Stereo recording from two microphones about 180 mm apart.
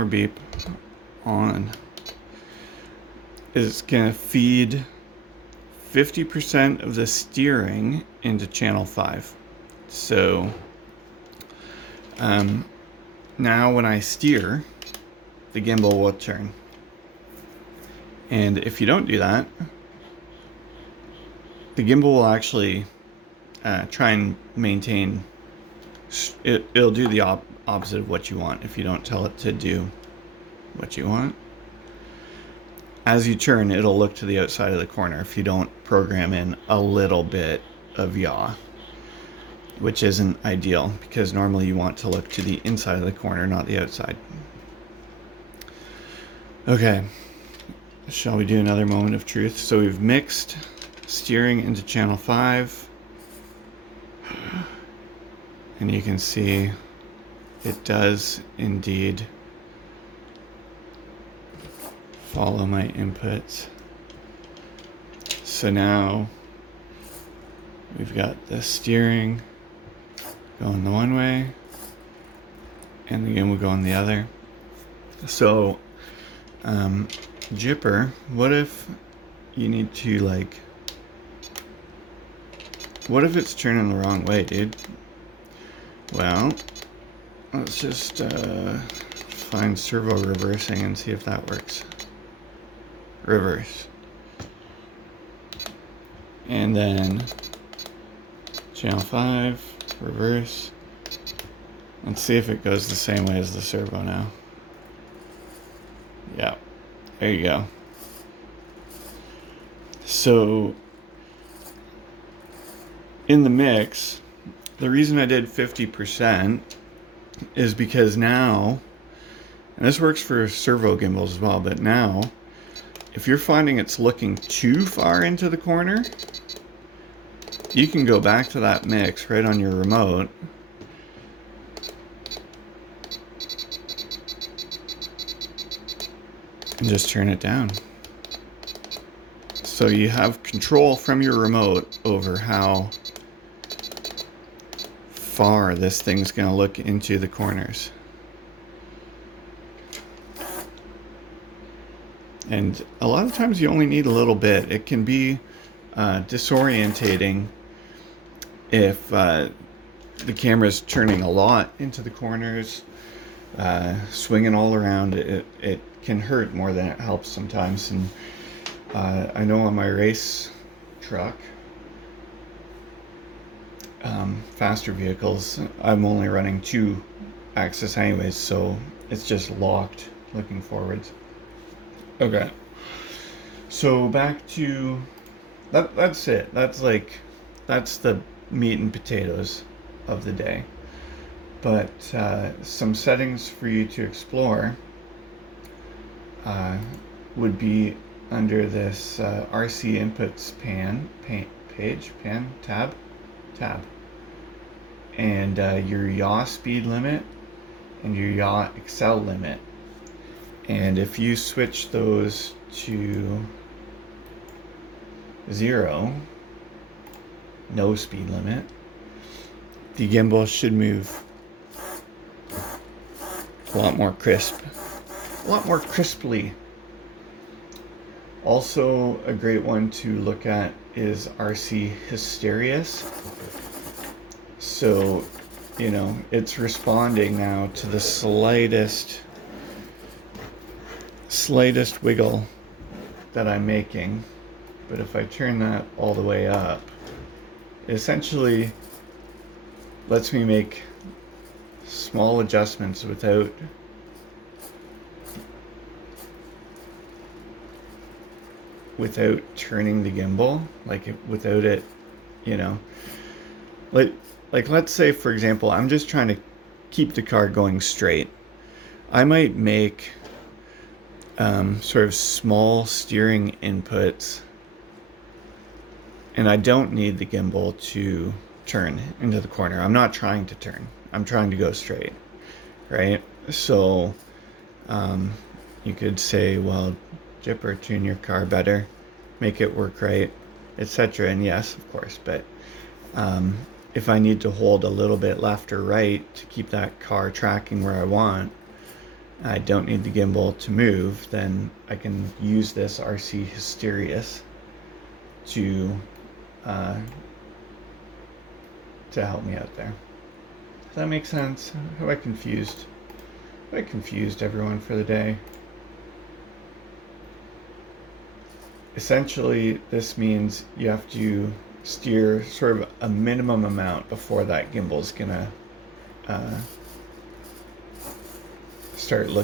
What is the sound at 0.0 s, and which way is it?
Speech, 60° right (ahead or behind).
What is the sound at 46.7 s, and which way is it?
A man's voice, 55° right (ahead or behind).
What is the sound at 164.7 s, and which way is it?
Speech, 70° right (ahead or behind).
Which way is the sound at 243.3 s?
75° right (ahead or behind).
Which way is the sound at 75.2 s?
65° right (ahead or behind).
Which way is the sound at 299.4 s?
75° right (ahead or behind).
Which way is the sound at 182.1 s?
75° right (ahead or behind).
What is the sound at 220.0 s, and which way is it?
Speech, 70° right (ahead or behind).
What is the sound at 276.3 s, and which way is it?
Speech, 75° right (ahead or behind).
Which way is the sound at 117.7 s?
65° right (ahead or behind).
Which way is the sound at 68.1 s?
45° right (ahead or behind).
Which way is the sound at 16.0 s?
70° right (ahead or behind).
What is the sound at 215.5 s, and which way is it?
Speech, 75° right (ahead or behind).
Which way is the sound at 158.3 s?
65° right (ahead or behind).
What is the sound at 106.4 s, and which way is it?
Speech, 40° right (ahead or behind).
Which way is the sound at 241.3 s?
50° right (ahead or behind).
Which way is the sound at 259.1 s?
75° right (ahead or behind).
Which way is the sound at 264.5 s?
75° right (ahead or behind).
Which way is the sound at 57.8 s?
65° right (ahead or behind).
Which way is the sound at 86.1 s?
85° right.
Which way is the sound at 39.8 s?
75° right (ahead or behind).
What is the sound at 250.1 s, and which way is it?
Speech, 75° right (ahead or behind).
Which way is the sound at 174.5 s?
75° right (ahead or behind).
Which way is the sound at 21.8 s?
75° right (ahead or behind).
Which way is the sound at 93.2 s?
70° right (ahead or behind).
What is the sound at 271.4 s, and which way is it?
Speech, 60° right (ahead or behind).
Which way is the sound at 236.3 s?
75° right (ahead or behind).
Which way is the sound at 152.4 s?
45° right (ahead or behind).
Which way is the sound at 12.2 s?
70° right (ahead or behind).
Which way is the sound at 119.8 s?
60° right (ahead or behind).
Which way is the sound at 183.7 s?
70° right (ahead or behind).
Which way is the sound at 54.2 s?
65° right (ahead or behind).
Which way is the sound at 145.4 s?
55° right (ahead or behind).